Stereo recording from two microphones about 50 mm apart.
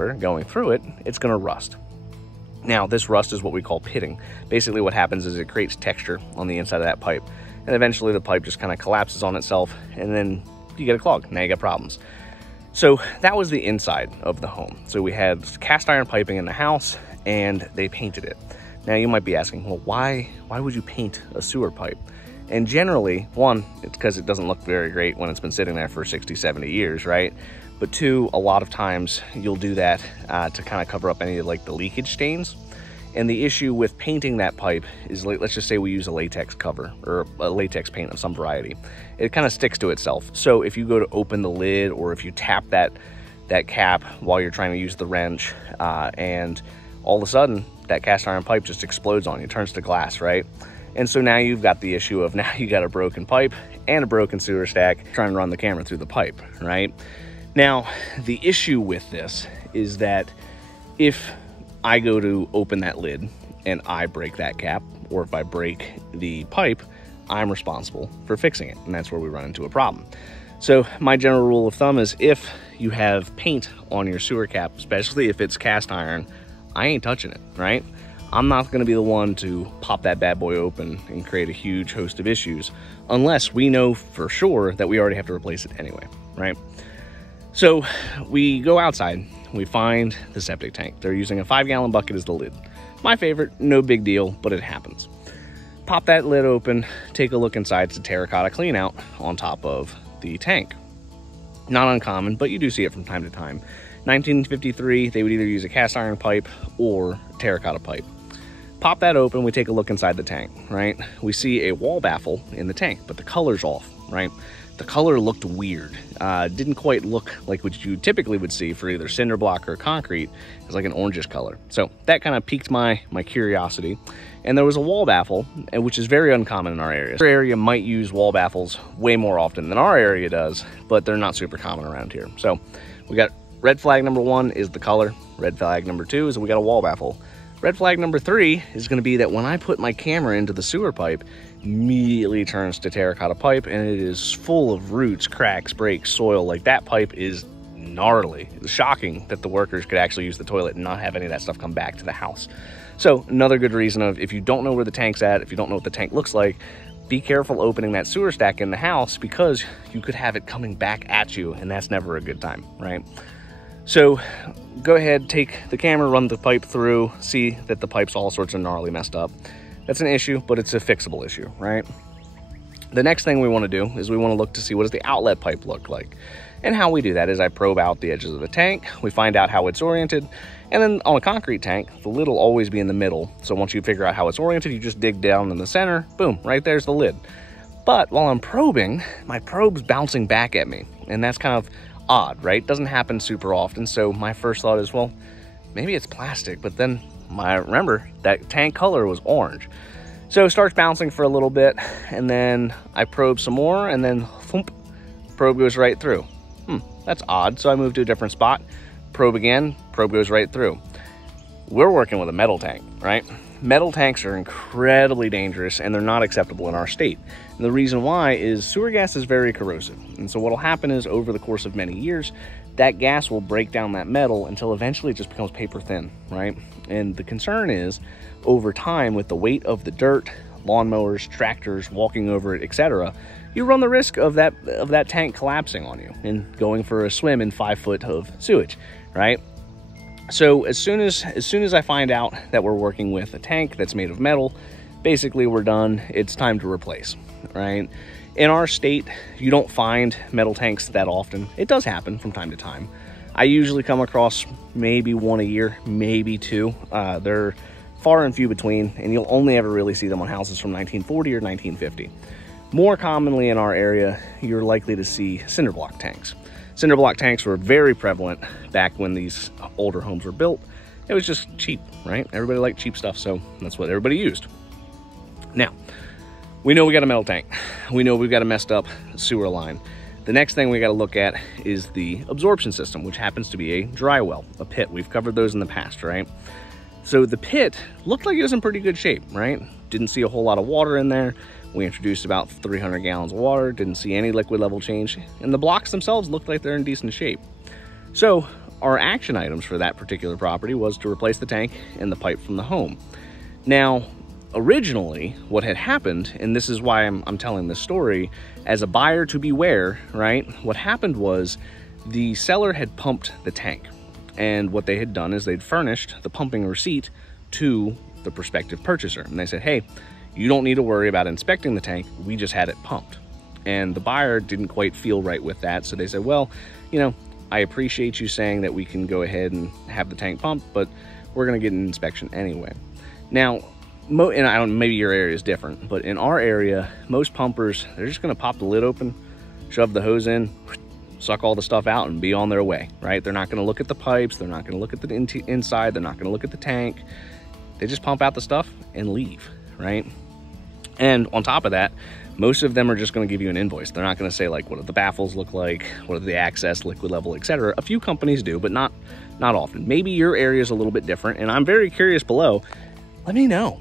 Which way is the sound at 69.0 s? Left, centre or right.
Centre.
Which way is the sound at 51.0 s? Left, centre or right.
Left.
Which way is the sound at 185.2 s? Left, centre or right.
Left.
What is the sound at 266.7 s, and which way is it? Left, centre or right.
Speech, centre.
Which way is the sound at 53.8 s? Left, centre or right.
Left.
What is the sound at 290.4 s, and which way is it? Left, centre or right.
Speech, left.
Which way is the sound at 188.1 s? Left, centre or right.
Left.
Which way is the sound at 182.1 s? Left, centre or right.
Left.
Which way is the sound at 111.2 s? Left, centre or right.
Centre.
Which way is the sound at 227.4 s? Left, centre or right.
Left.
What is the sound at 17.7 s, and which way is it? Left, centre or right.
Speech, left.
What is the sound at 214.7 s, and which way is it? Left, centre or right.
Speech, centre.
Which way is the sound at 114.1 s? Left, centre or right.
Centre.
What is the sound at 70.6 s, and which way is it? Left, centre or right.
Speech, centre.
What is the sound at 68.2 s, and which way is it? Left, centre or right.
Speech, centre.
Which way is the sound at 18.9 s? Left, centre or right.
Left.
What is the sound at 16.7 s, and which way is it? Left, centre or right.
Speech, left.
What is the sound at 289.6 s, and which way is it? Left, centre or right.
Speech, left.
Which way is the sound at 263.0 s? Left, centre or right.
Left.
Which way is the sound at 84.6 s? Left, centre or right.
Centre.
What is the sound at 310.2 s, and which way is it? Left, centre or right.
Speech, left.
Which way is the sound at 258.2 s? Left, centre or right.
Left.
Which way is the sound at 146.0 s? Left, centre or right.
Left.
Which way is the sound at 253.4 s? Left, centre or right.
Centre.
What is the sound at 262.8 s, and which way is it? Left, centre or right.
Speech, centre.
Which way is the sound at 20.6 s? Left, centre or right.
Left.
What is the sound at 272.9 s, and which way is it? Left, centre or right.
Speech, centre.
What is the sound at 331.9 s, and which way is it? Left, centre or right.
Speech, centre.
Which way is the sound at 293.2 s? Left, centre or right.
Left.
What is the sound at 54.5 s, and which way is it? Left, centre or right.
Speech, left.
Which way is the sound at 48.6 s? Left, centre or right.
Left.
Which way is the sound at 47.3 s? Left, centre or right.
Left.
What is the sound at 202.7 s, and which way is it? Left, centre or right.
Speech, left.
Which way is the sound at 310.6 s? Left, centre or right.
Centre.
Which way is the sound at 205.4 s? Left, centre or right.
Centre.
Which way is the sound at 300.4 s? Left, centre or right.
Centre.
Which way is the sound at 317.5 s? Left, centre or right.
Left.